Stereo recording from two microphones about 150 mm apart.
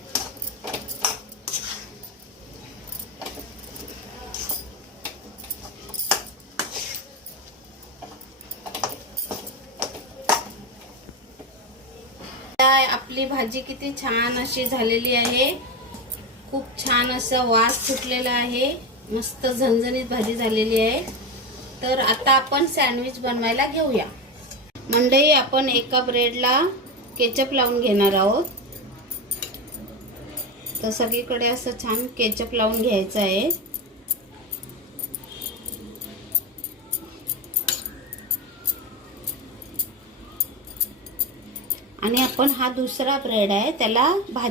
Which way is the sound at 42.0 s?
60° right (ahead or behind).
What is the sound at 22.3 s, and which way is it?
A woman's voice, 90° right.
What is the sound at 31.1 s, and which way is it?
Speech, 85° right.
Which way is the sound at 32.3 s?
70° right (ahead or behind).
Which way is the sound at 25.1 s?
90° right.